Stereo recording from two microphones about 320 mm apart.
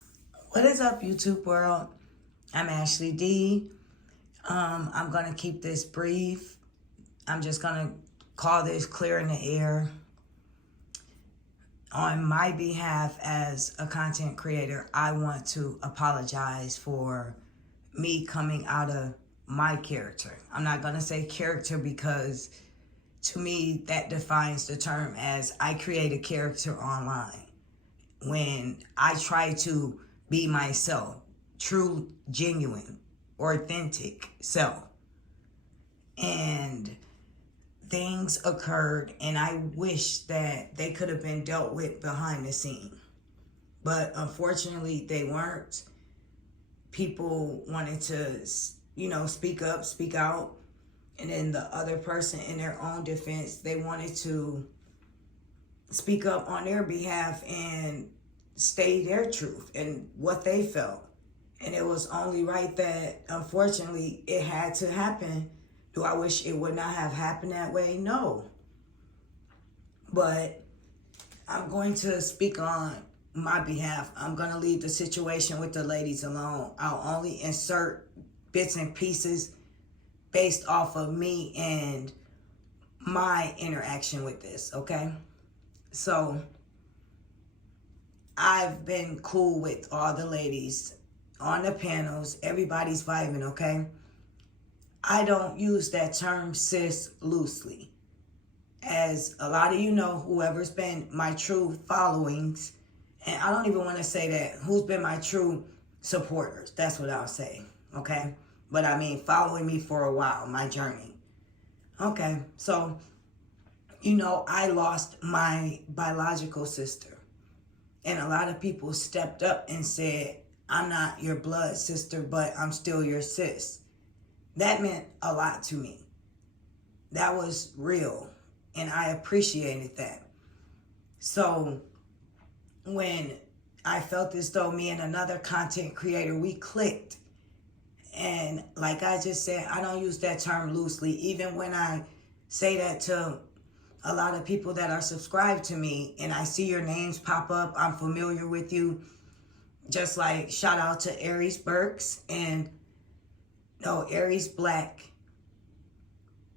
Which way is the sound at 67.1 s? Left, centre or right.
Left.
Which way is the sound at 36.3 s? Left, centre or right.
Right.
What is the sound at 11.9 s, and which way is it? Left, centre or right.
Speech, centre.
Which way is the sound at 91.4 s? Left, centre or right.
Centre.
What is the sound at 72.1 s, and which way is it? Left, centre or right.
A man's voice, centre.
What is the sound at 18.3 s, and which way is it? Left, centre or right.
Speech, centre.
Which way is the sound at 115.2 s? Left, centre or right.
Centre.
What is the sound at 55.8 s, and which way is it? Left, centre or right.
Speech, left.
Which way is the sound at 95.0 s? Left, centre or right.
Centre.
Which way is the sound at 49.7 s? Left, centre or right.
Centre.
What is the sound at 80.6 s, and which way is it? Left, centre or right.
A man's voice, centre.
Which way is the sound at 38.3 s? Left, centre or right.
Centre.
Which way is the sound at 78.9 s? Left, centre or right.
Centre.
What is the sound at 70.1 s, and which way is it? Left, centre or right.
A man's voice, left.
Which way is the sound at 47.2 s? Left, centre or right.
Centre.